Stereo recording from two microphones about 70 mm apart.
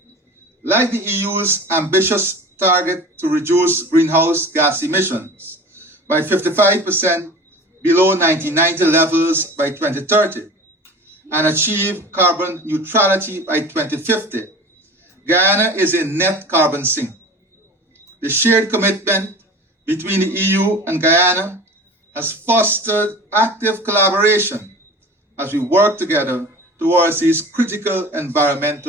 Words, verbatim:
Like the E U's ambitious target to reduce greenhouse gas emissions by fifty-five percent below nineteen ninety levels by twenty thirty and achieve carbon neutrality by twenty fifty, Guyana is a net carbon sink. The shared commitment between the E U and Guyana has fostered active collaboration as we work together towards these critical environmental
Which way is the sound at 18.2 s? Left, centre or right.
Right.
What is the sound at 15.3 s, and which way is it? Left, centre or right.
A man's voice, right.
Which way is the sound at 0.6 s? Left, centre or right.
Right.